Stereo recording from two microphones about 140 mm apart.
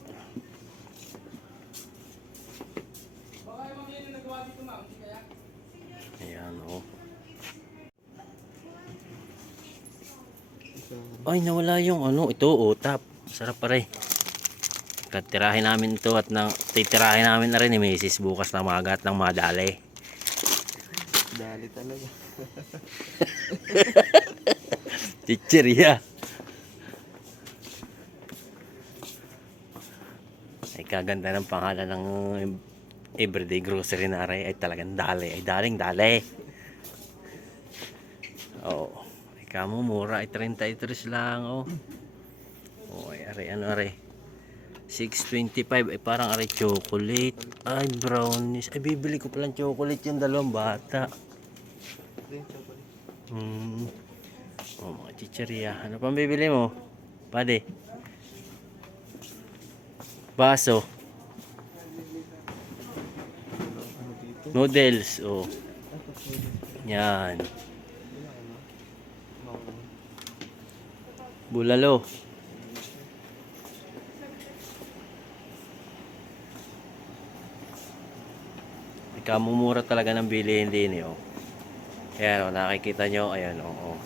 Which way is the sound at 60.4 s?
25° right (ahead or behind).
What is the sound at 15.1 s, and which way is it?
Speech, 5° right (ahead or behind).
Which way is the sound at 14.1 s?
30° right (ahead or behind).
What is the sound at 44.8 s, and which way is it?
Speech, 10° right (ahead or behind).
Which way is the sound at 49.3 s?
30° right (ahead or behind).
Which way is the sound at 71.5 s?
15° right (ahead or behind).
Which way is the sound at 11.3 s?
35° right (ahead or behind).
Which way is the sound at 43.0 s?
10° right (ahead or behind).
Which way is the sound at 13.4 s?
5° right (ahead or behind).